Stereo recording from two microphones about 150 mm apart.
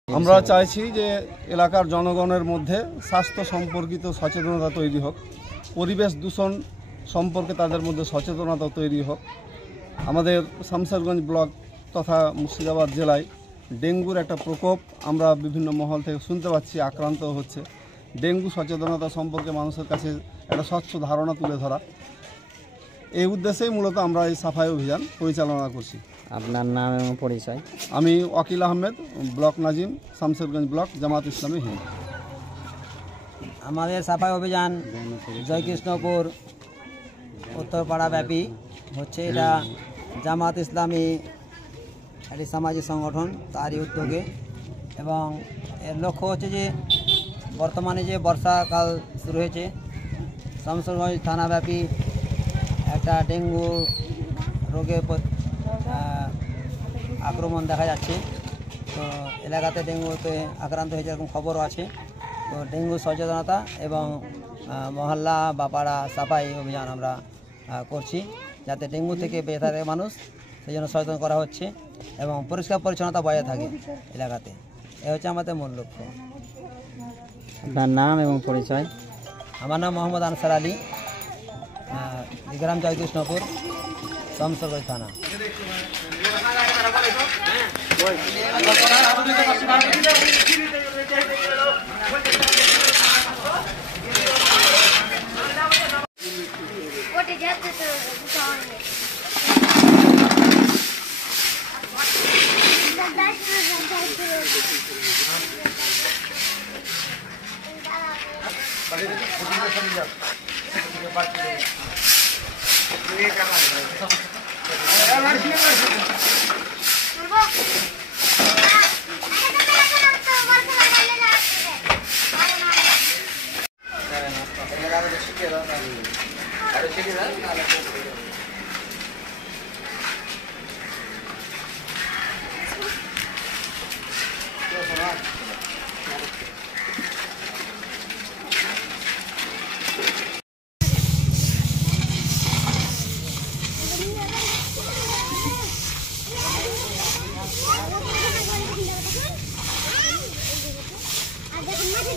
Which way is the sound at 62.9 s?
10° left (ahead or behind).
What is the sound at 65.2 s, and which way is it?
Speech, 10° left (ahead or behind).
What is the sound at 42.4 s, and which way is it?
Speech, 25° left (ahead or behind).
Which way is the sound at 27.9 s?
5° left (ahead or behind).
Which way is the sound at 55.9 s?
10° left (ahead or behind).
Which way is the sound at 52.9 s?
5° left (ahead or behind).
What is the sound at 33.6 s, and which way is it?
Speech, 15° left (ahead or behind).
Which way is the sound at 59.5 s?
15° left (ahead or behind).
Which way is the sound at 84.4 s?
15° left (ahead or behind).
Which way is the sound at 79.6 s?
5° left (ahead or behind).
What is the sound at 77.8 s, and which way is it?
Speech, 30° right (ahead or behind).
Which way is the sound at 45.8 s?
15° left (ahead or behind).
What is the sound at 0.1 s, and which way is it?
A man's voice, 10° left (ahead or behind).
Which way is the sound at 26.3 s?
35° right (ahead or behind).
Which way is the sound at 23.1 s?
15° left (ahead or behind).